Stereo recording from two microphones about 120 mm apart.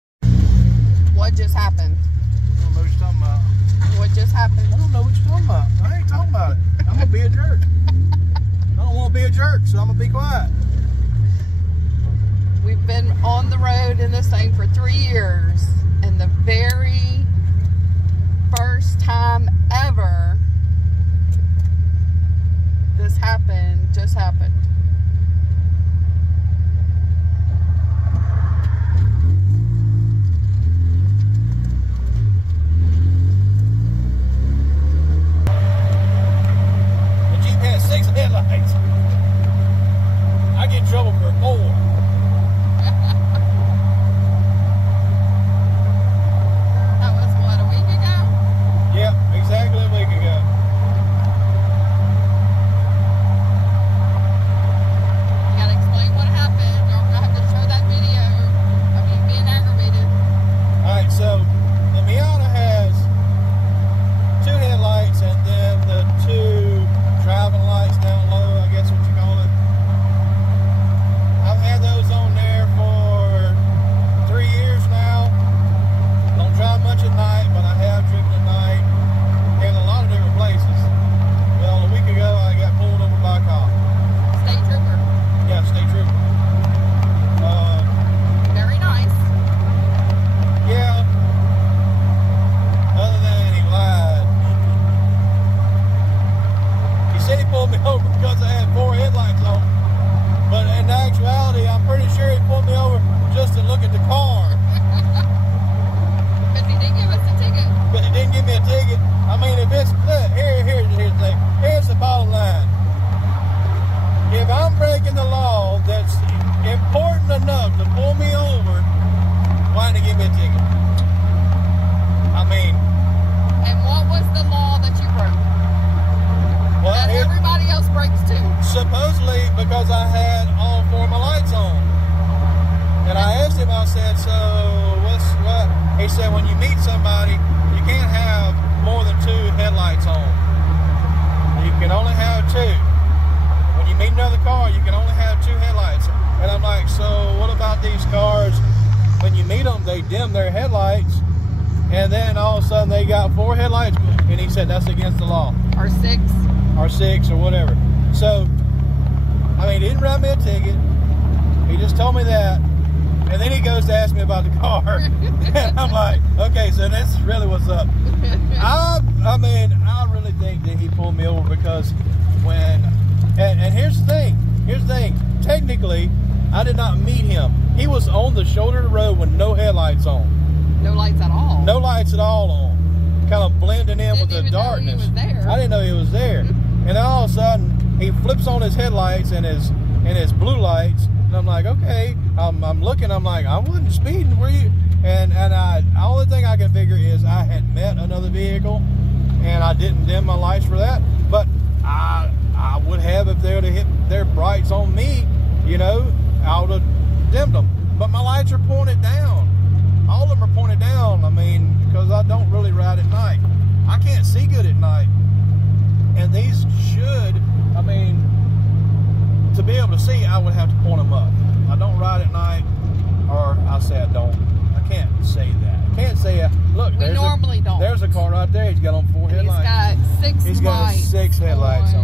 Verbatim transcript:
What just happened? I don't know what you're talking about. What just happened? I don't know what you're talking about. I ain't talking about it. I'm going to be a jerk. I don't want to be a jerk, so I'm going to be quiet. We've been on the road in this thing for three years, and the very first time ever this happened just happened. The Jeep has six headlights. I get in trouble for four. Exactly a week ago. You gotta explain what happened, or we're gonna have to show that video of you being aggravated. Alright, so the Miata has two headlights and then the two driving lights down low, I guess what you call it. I've had those on there for three years now. Don't drive much at night, but I have driven at night in a lot of different places. Well, a week ago I got pulled over by a cop. State trooper. Yeah, state trooper. Uh, Very nice. Yeah. Other than he lied. He said he pulled me over because I had four headlights on. But in actuality, I'm pretty sure he pulled me over just to look at the car. But he didn't give us a ticket. But he didn't give me a ticket. I mean, if it's, look, here, here, here's the thing. Here's the bottom line. If I'm breaking the law that's important enough to pull me over, why didn't he give me a ticket? I mean. And what was the law that you broke? Well, that it, everybody else breaks too. Supposedly because I had all four of my lights on. And I asked him, I said, so what's what? He said, when you meet somebody, you can't have more than two headlights on. You can only have two. When you meet another car, you can only have two headlights. And I'm like, so what about these cars? When you meet them, they dim their headlights, and then all of a sudden they got four headlights. And he said that's against the law. Or six. Or six, or whatever. So, I mean, he didn't write me a ticket. He just told me that. And then he goes to ask me about the car. And I'm like, okay, so this is really what's up. I, I mean, I really think that he pulled me over because when, and, and here's the thing, here's the thing. Technically, I did not meet him. He was on the shoulder of the road with no headlights on. No lights at all. No lights at all on. Kind of blending in with the darkness. I didn't know he was there. And then all of a sudden, he flips on his headlights and his, and his blue lights. And I'm like, okay, I'm, I'm looking, I'm like, I wasn't speeding, were you? And and I, the only thing I can figure is I had met another vehicle, and I didn't dim my lights for that. But I I would have if they would have hit their brights on me, you know, I would have dimmed them. But my lights are pointed down. All of them are pointed down. I mean, because I don't really ride at night. I can't see good at night. And these should, I mean, to be able to see, I would have to point them up. I don't ride at night, or I say I don't. I can't say that. I can't say, uh, look, we normally a, don't. There's a car right there. He's got on four and headlights. He's got six He's got lights six headlights on. on.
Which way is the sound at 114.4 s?
15° left (ahead or behind).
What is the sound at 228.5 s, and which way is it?
Speech, 20° right (ahead or behind).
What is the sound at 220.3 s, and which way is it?
Speech, 10° left (ahead or behind).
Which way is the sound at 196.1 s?
Centre (ahead or behind).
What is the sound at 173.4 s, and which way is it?
Speech, 10° right (ahead or behind).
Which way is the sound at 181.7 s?
Centre (ahead or behind).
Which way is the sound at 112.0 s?
15° left (ahead or behind).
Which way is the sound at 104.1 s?
20° right (ahead or behind).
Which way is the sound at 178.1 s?
40° right (ahead or behind).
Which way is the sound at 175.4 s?
Centre (ahead or behind).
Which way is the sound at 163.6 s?
10° left (ahead or behind).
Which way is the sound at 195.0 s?
5° right (ahead or behind).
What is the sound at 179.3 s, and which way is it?
Speech, 5° right (ahead or behind).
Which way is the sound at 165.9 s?
Centre (ahead or behind).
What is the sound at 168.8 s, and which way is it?
Speech, 5° left (ahead or behind).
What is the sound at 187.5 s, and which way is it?
Speech, centre (ahead or behind).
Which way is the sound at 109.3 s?
10° left (ahead or behind).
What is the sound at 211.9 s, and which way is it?
Vehicle, centre (ahead or behind).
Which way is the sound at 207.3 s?
5° left (ahead or behind).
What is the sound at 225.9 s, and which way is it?
Vehicle, 20° right (ahead or behind).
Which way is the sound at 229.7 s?
10° left (ahead or behind).